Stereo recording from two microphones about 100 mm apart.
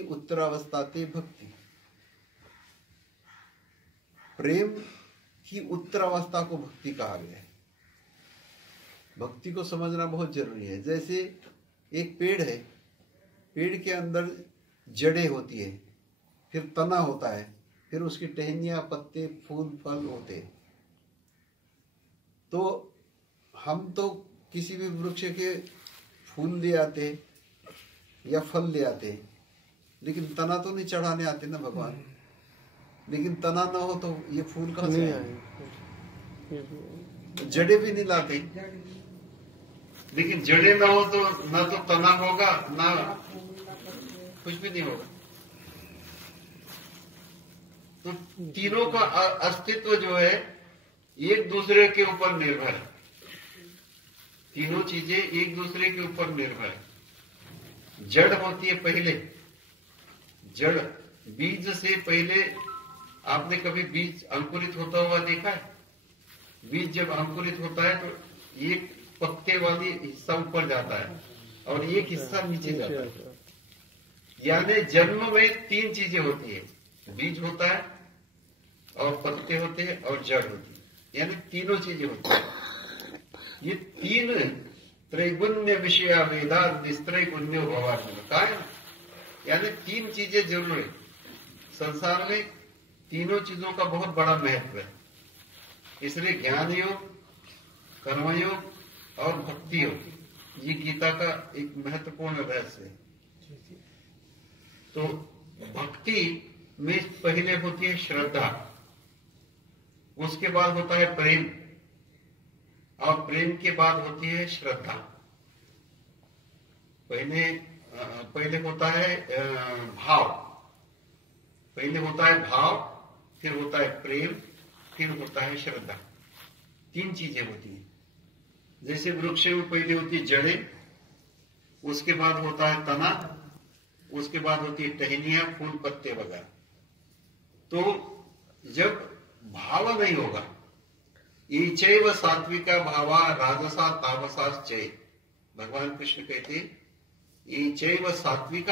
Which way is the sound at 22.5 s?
50° right (ahead or behind).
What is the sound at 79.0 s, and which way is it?
Speech, 90° right.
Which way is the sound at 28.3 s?
50° right (ahead or behind).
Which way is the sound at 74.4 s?
85° right.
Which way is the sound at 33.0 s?
55° right (ahead or behind).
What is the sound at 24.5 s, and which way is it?
A man's voice, 50° right (ahead or behind).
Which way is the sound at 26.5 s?
50° right (ahead or behind).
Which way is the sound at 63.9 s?
85° right.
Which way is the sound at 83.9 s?
60° right (ahead or behind).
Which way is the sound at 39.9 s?
20° right (ahead or behind).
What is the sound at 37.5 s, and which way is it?
Speech, 55° right (ahead or behind).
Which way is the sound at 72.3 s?
70° right (ahead or behind).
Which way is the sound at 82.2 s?
45° right (ahead or behind).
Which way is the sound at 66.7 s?
85° right.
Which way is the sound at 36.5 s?
45° right (ahead or behind).